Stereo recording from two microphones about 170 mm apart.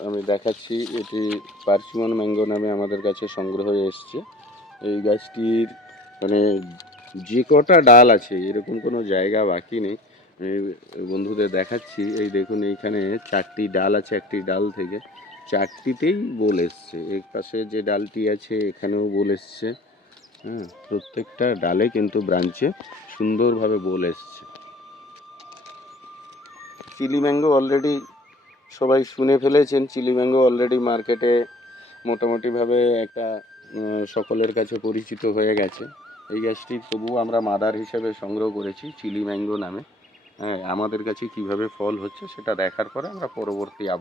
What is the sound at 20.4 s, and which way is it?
Speech, 55° left (ahead or behind).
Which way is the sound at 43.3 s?
Centre (ahead or behind).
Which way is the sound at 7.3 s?
55° left (ahead or behind).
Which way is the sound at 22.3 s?
60° left (ahead or behind).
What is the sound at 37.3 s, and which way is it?
Speech, 25° left (ahead or behind).